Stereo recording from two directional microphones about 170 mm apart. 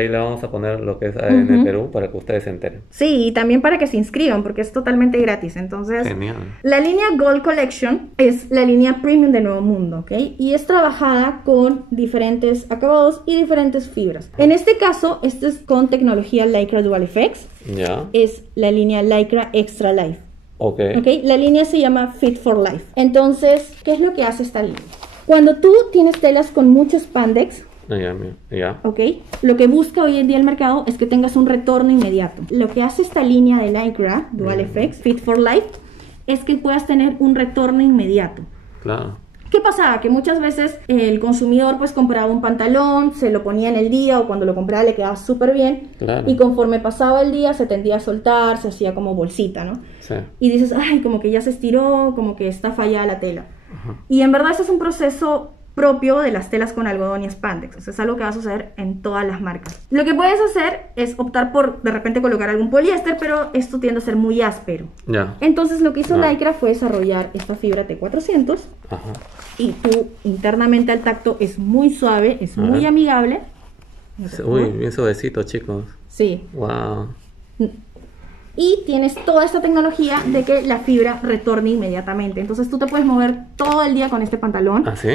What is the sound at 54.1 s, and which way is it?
A woman's voice, 10° right (ahead or behind).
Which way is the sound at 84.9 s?
Centre (ahead or behind).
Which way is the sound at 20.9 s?
40° right (ahead or behind).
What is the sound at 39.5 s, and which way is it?
A woman's voice, 45° right (ahead or behind).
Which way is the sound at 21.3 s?
40° right (ahead or behind).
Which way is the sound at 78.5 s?
30° right (ahead or behind).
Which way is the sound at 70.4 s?
45° right (ahead or behind).